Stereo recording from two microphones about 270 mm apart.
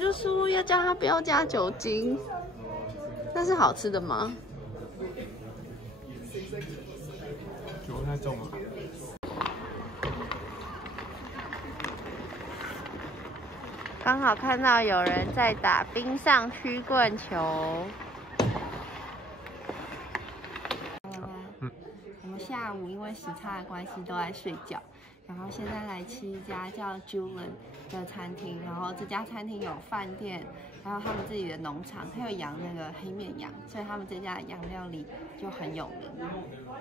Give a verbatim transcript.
就说要叫他不要加酒精，那是好吃的吗？酒味太重了。刚好看到有人在打冰上曲棍球。嗯，我们下午因为时差的关系都在睡觉。 然后现在来吃一家叫 Julian 的餐厅，然后这家餐厅有饭店，还有他们自己的农场，还有养那个黑面羊，所以他们这家的羊料理就很有名。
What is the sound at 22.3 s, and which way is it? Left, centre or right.
A woman's voice, centre.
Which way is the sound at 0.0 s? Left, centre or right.
Centre.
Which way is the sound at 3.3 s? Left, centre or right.
Centre.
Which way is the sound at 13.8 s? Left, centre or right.
Centre.